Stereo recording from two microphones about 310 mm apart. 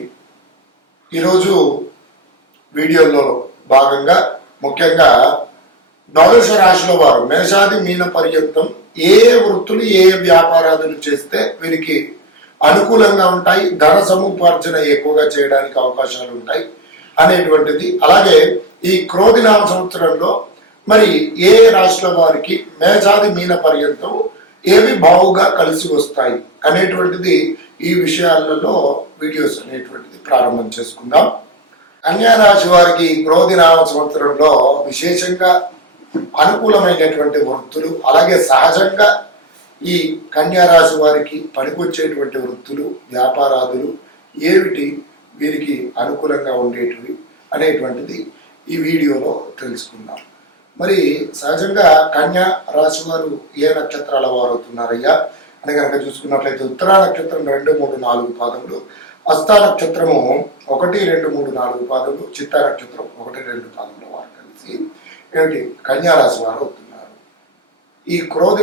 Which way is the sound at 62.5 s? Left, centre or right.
Centre.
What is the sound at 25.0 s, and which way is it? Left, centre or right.
Speech, left.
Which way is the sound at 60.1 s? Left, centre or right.
Left.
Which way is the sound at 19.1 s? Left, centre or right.
Centre.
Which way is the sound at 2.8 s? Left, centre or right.
Centre.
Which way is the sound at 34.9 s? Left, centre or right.
Centre.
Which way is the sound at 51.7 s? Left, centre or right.
Centre.